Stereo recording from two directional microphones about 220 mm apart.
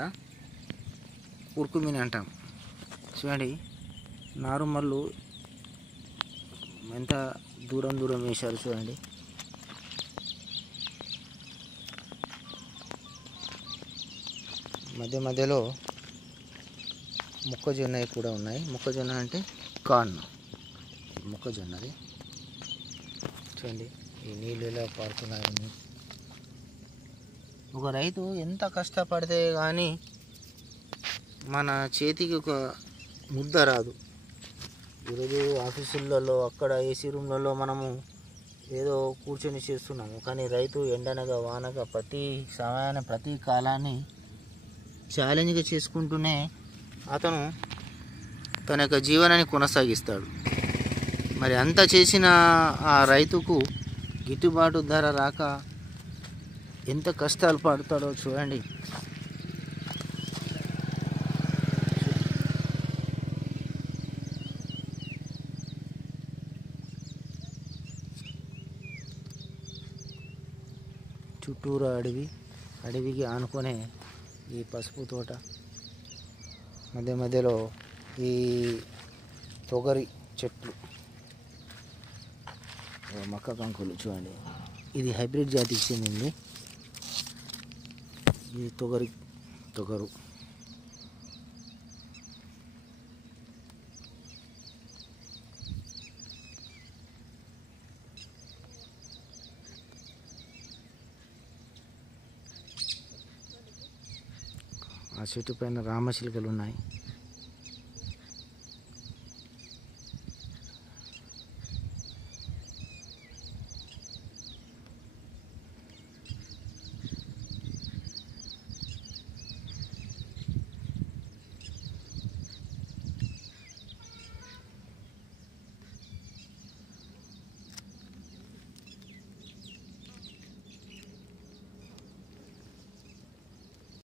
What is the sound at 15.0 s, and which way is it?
Speech, centre (ahead or behind).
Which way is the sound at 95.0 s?
5° right (ahead or behind).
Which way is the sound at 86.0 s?
Centre (ahead or behind).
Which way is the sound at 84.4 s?
30° left (ahead or behind).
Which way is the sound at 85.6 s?
20° right (ahead or behind).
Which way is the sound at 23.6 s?
10° right (ahead or behind).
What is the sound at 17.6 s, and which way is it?
Speech, 5° right (ahead or behind).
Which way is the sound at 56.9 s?
Centre (ahead or behind).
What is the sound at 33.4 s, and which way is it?
Speech, 10° right (ahead or behind).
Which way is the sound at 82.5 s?
Centre (ahead or behind).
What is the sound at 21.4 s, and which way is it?
Speech, 5° right (ahead or behind).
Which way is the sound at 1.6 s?
Centre (ahead or behind).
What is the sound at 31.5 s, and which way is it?
Speech, 5° right (ahead or behind).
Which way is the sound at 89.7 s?
Centre (ahead or behind).